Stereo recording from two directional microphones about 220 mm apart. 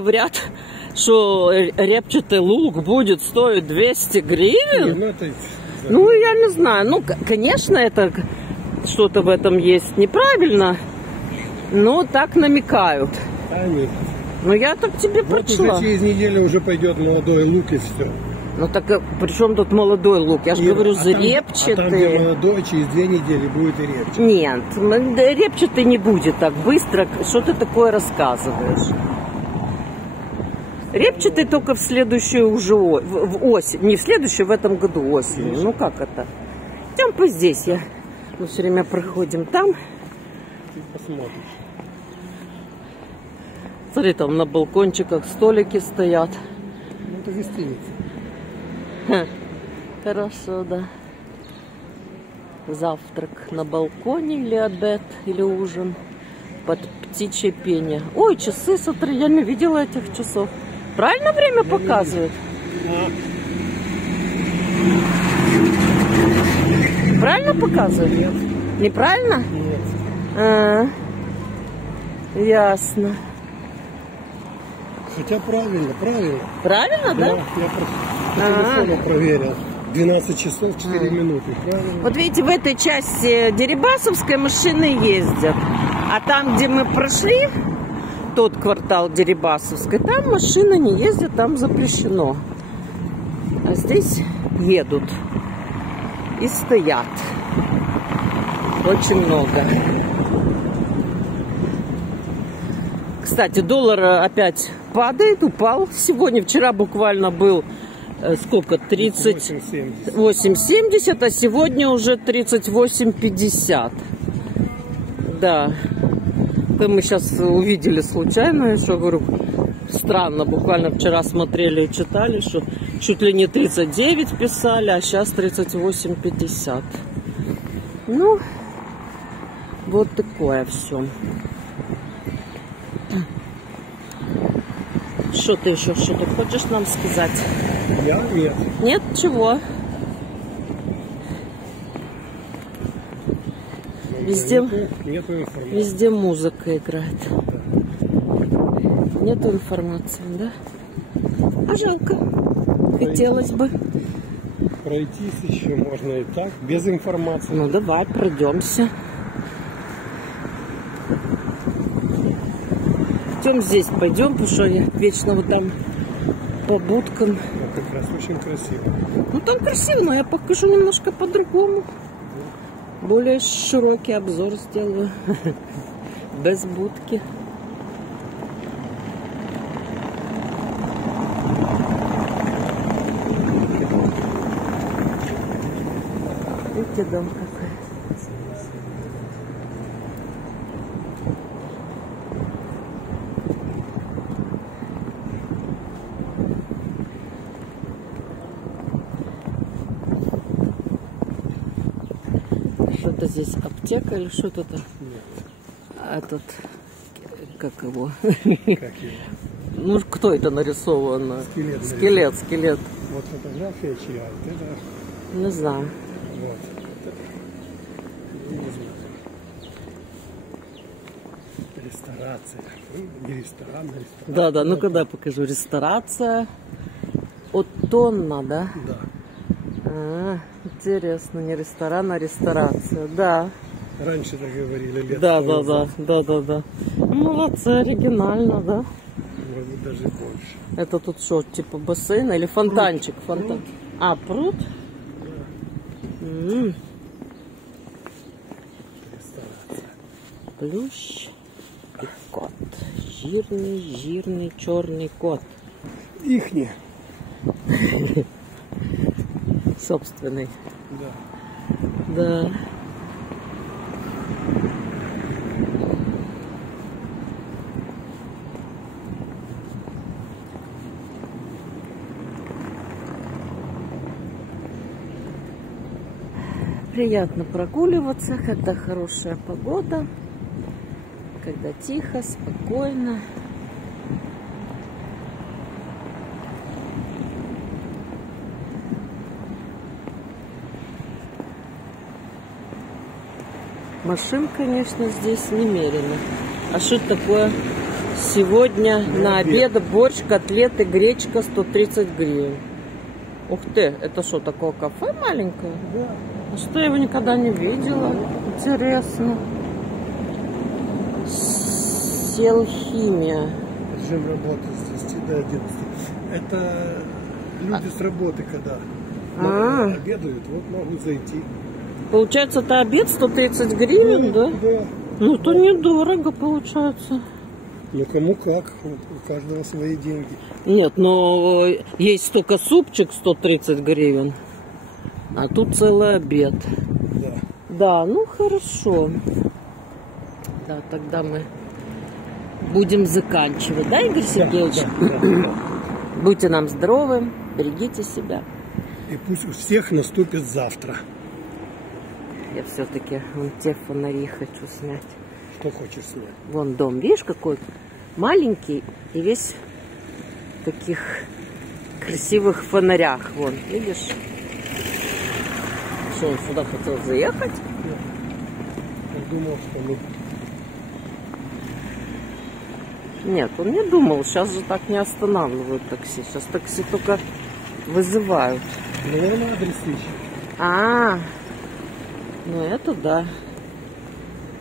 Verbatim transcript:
Говорят, что репчатый лук будет стоить двести гривен. Ну, это... ну, я не знаю. Ну, конечно, это что-то в этом есть неправильно, но так намекают. А нет. Ну, я так тебе вот прочла. Вот через неделю уже пойдет молодой лук и все. Ну, так при чем тут молодой лук? Я же нет, говорю, а за там, репчатый. А там, где молодой, через две недели будет и репчатый. Нет, репчатый не будет так быстро. Что ты такое рассказываешь? Репчатый только в следующую уже в осень. Не в следующую, в этом году осенью. Ну как это? Идем по здесь. Я... Мы все время проходим там. Ты посмотришь. Смотри, там на балкончиках столики стоят. Ну это гостиница. Ха. Хорошо, да. Завтрак на балконе или обед, или ужин. Под птичье пение. Ой, часы, смотри, я не видела этих часов. Правильно время показывает? Правильно показывает? Нет. Неправильно? Нет. А, ясно. Хотя правильно, правильно. Правильно, да? Да, я по телефону проверил. двенадцать часов четыре а. минуты. Правильно. Вот видите, в этой части Дерибасовской машины ездят. А там, где мы прошли, тот квартал Дерибасовской, там машины не ездят, там запрещено. А здесь едут и стоят. Очень много. Кстати, доллар опять падает, упал. Сегодня, вчера буквально был сколько? тридцать восемь семьдесят, а сегодня уже тридцать восемь пятьдесят. Да. Мы сейчас увидели случайно, что, говорю, странно, буквально вчера смотрели и читали, что чуть ли не тридцать девять писали, а сейчас тридцать восемь пятьдесят. Ну, вот такое все. Что ты еще что-то хочешь нам сказать? Я нет. Нет? Чего? Везде, нету информации. Везде музыка играет. Нету информации, да? А жалко. Хотелось бы. Пройтись еще можно и так, без информации. Ну давай, пройдемся. Идем здесь, пойдем, потому что я вечно вот там по будкам. Ну, как раз очень красиво. Ну там красиво, но я покажу немножко по-другому. Более широкий обзор сделаю. Без будки. Видите, дом какой. Что-то здесь аптека или что-то? Нет. А тут Как его? Как его? Ну, кто это нарисован? Скелет. Скелет, скелет. Вот фотография чья? Вот это... Не знаю. Вот. Не знаю. Ресторация. Не ресторан, а ресторация. Да, да, ну когда я покажу. Ресторация. Оттонна, да? Да. А, интересно, не ресторан, а ресторация. Да. Раньше так говорили. Лет да, да, да, да, да, да. Молодцы, оригинально, да? Может быть, даже больше. Это тут что, типа бассейн или фонтанчик? Пруд. Фонтан. Пруд. А, пруд? Да. М-м. Ресторация. Плющ и кот. Жирный, жирный, черный кот. Ихний. Собственный. Да. Да. Приятно прогуливаться, когда хорошая погода, когда тихо, спокойно. Машин, конечно, здесь немерено. А что такое? Сегодня на, на обед. обед борщ, котлеты, гречка сто тридцать гривен. Ух ты, это что, такое кафе маленькое? Да. А что, я его никогда не видела? Интересно. Селхимия. Режим работы с десяти до одиннадцати. Это люди а. с работы, когда а. обедают, вот могут зайти. Получается, это обед сто тридцать гривен, да? Да. да. Ну, то да. недорого получается. Ну, кому как, у каждого свои деньги. Нет, но есть только супчик сто тридцать гривен, а тут целый обед. Да. Да, ну хорошо. Да, тогда мы будем заканчивать. Да, Игорь Сергеевич? Да, да, да. Будьте нам здоровы, берегите себя. И пусть у всех наступит завтра. Я все-таки вон те фонари хочу снять. Что хочешь снять? Вон дом, видишь, какой маленький и весь в таких красивых фонарях. Вон, видишь? Что, он сюда хотел заехать? Я думал, что мы... Нет, он не думал. Сейчас же так не останавливают такси. Сейчас такси только вызывают. Наверное, адрес ищет. А, ну это да.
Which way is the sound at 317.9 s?
55° right (ahead or behind).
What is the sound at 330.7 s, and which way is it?
Speech, 30° right (ahead or behind).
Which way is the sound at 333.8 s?
40° right (ahead or behind).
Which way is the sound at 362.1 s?
10° right (ahead or behind).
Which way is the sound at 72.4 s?
10° right (ahead or behind).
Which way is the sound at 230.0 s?
10° right (ahead or behind).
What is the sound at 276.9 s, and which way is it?
Speech, 10° right (ahead or behind).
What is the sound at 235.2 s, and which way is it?
Speech, 25° right (ahead or behind).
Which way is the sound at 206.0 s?
35° right (ahead or behind).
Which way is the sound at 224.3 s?
25° right (ahead or behind).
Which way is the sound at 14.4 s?
15° right (ahead or behind).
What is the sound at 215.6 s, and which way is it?
Speech, 15° right (ahead or behind).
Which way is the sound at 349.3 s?
55° right (ahead or behind).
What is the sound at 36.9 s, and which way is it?
Speech, 10° right (ahead or behind).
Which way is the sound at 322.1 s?
25° right (ahead or behind).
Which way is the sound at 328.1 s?
50° right (ahead or behind).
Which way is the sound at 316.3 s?
50° right (ahead or behind).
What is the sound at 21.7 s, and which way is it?
Speech, 60° right (ahead or behind).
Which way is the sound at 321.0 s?
55° right (ahead or behind).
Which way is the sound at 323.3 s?
15° right (ahead or behind).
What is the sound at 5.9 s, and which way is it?
Speech, 15° right (ahead or behind).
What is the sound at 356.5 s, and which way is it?
Speech, 10° right (ahead or behind).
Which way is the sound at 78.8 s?
45° right (ahead or behind).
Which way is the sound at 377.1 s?
15° right (ahead or behind).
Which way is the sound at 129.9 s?
20° right (ahead or behind).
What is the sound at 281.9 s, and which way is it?
Speech, 15° right (ahead or behind).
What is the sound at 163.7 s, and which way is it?
Speech, 35° right (ahead or behind).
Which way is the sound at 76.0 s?
45° right (ahead or behind).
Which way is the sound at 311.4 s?
25° right (ahead or behind).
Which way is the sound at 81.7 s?
15° right (ahead or behind).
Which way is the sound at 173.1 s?
40° right (ahead or behind).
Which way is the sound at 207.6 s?
35° right (ahead or behind).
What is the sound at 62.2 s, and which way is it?
Vehicle, 50° right (ahead or behind).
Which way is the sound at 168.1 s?
55° right (ahead or behind).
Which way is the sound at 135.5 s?
35° right (ahead or behind).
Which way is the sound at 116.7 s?
20° right (ahead or behind).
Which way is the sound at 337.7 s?
25° right (ahead or behind).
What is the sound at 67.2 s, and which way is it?
Speech, 10° right (ahead or behind).